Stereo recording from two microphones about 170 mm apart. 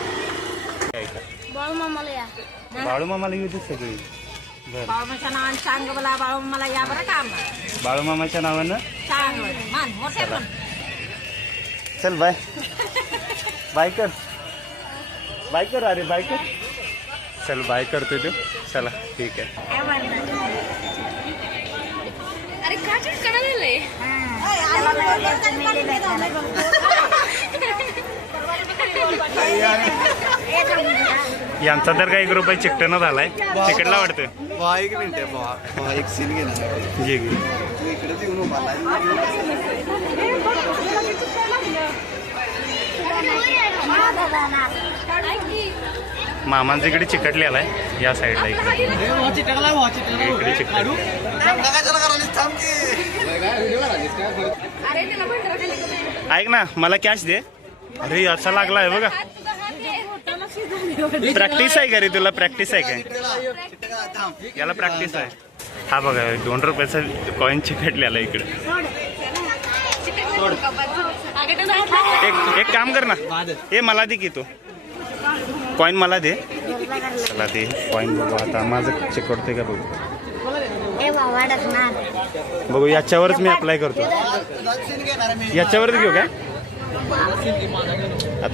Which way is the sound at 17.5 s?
5° left (ahead or behind).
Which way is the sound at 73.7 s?
15° right (ahead or behind).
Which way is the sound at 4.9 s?
10° right (ahead or behind).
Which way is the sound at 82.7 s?
5° right (ahead or behind).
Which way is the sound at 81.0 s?
75° left (ahead or behind).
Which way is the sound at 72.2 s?
5° right (ahead or behind).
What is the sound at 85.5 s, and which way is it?
Speech, 5° left (ahead or behind).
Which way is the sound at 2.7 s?
Centre (ahead or behind).